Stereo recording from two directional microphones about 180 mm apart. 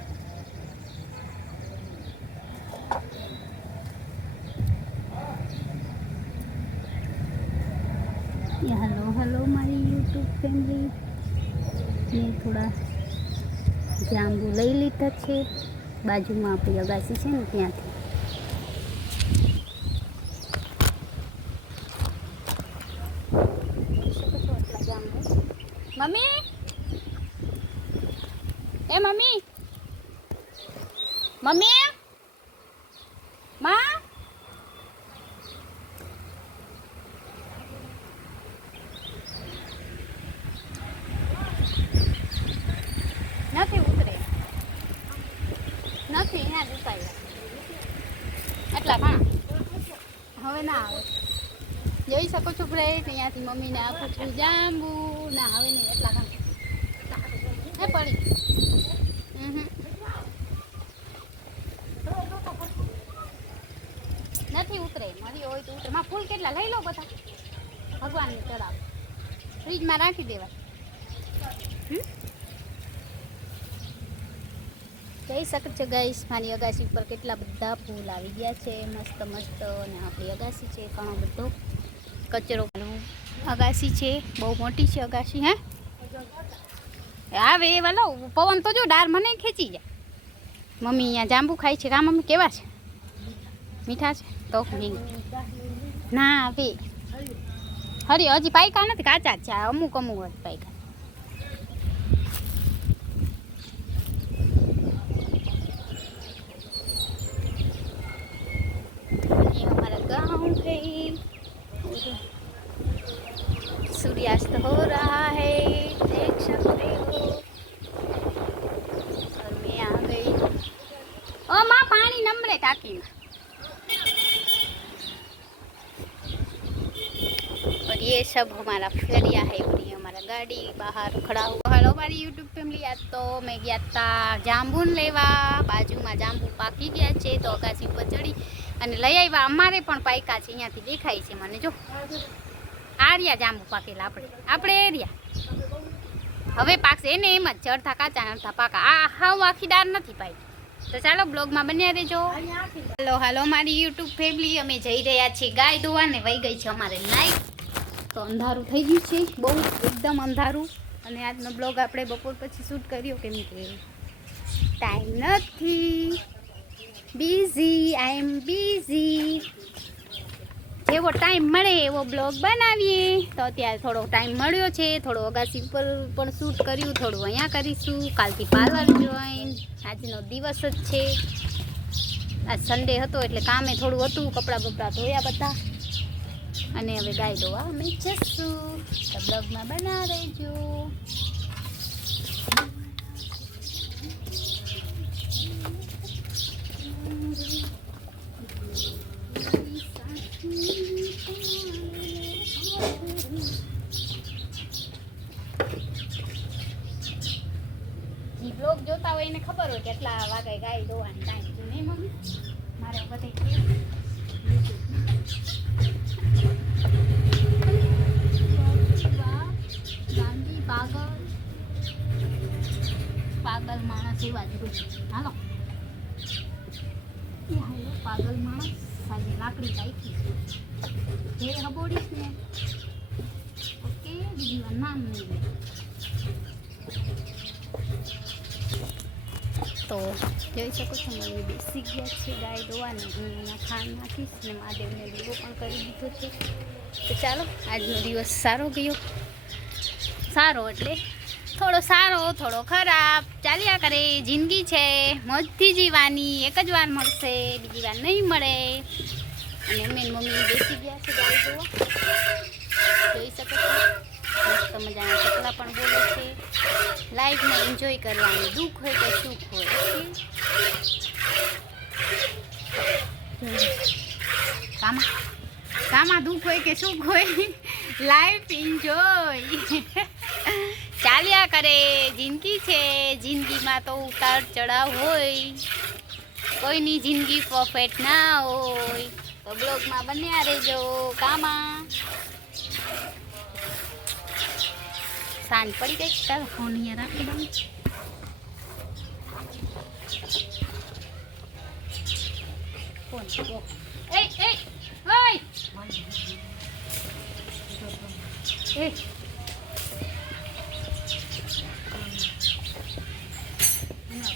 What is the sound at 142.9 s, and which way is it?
A woman's voice, 10° right (ahead or behind).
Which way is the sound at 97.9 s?
20° left (ahead or behind).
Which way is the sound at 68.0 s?
25° right (ahead or behind).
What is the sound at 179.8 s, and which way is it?
A woman's voice, 10° left (ahead or behind).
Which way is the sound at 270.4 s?
25° left (ahead or behind).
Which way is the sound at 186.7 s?
5° left (ahead or behind).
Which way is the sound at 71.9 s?
15° right (ahead or behind).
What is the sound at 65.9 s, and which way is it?
Speech, 20° right (ahead or behind).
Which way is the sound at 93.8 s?
Centre (ahead or behind).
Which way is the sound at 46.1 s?
15° right (ahead or behind).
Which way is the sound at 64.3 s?
20° right (ahead or behind).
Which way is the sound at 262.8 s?
15° left (ahead or behind).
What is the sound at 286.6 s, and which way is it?
Speech, centre (ahead or behind).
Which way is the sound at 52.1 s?
20° right (ahead or behind).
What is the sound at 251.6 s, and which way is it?
Speech, 10° left (ahead or behind).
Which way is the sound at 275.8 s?
15° right (ahead or behind).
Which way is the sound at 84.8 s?
Centre (ahead or behind).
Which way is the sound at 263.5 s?
Centre (ahead or behind).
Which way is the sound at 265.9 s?
15° left (ahead or behind).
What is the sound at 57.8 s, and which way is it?
Speech, 25° right (ahead or behind).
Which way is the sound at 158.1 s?
15° right (ahead or behind).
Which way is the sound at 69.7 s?
20° right (ahead or behind).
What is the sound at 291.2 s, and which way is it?
Speech, centre (ahead or behind).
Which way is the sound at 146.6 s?
5° right (ahead or behind).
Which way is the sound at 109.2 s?
Centre (ahead or behind).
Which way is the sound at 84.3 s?
10° right (ahead or behind).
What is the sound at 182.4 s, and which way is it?
Speech, 5° left (ahead or behind).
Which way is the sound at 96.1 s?
5° left (ahead or behind).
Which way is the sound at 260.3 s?
10° left (ahead or behind).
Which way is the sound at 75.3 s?
15° right (ahead or behind).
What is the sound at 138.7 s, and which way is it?
A woman's voice, 5° right (ahead or behind).